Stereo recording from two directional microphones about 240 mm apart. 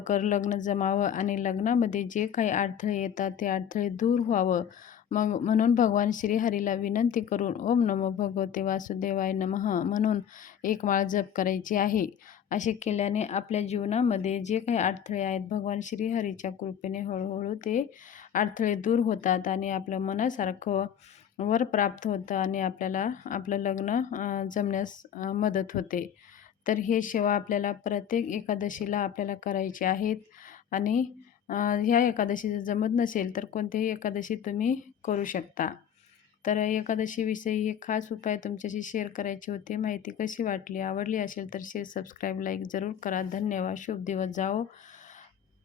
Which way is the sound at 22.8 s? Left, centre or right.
Left.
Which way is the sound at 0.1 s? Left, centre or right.
Left.